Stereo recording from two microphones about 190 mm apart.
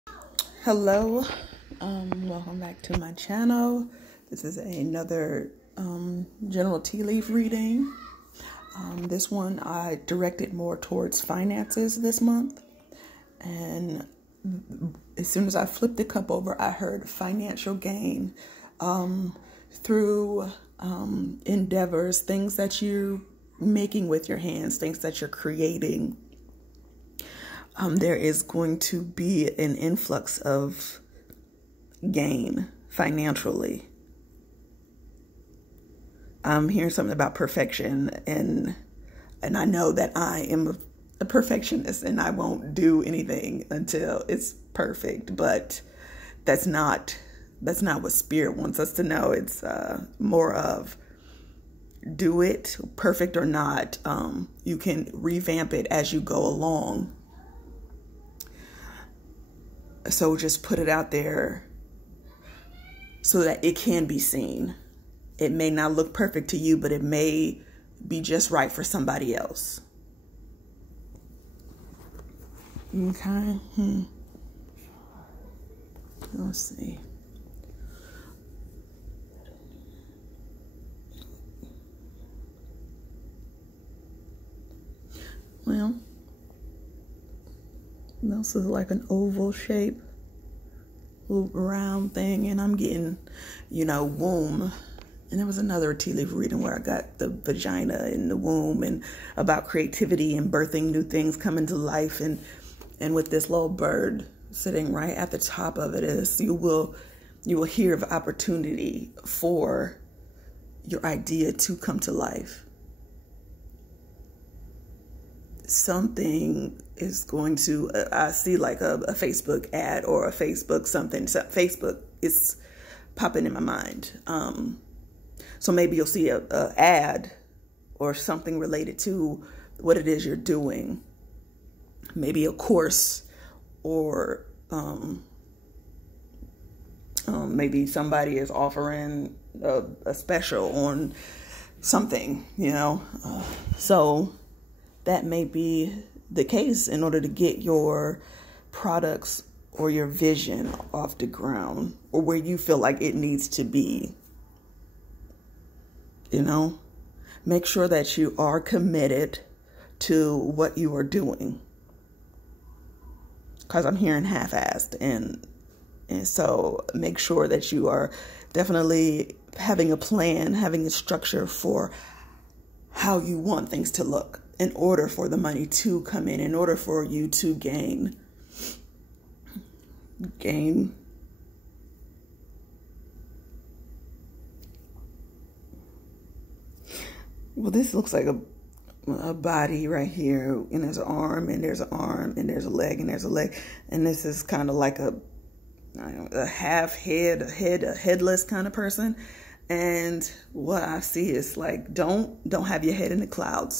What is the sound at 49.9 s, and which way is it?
Speech, 10° right (ahead or behind).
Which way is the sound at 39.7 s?
15° right (ahead or behind).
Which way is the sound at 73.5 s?
35° right (ahead or behind).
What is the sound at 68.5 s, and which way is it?
Speech, 10° right (ahead or behind).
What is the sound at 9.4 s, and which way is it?
Speech, 25° right (ahead or behind).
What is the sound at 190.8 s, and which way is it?
Speech, 10° left (ahead or behind).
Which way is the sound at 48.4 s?
20° right (ahead or behind).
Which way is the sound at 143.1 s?
10° right (ahead or behind).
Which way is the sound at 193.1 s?
15° left (ahead or behind).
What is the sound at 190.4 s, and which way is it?
Speech, centre (ahead or behind).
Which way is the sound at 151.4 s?
15° right (ahead or behind).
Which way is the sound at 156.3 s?
20° right (ahead or behind).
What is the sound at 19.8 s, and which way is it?
Speech, 25° right (ahead or behind).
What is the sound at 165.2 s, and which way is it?
Speech, 40° right (ahead or behind).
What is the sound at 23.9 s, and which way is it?
Speech, 10° right (ahead or behind).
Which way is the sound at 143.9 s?
30° right (ahead or behind).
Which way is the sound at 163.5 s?
25° right (ahead or behind).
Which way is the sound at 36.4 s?
5° right (ahead or behind).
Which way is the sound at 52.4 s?
5° left (ahead or behind).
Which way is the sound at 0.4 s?
20° right (ahead or behind).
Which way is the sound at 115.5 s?
Centre (ahead or behind).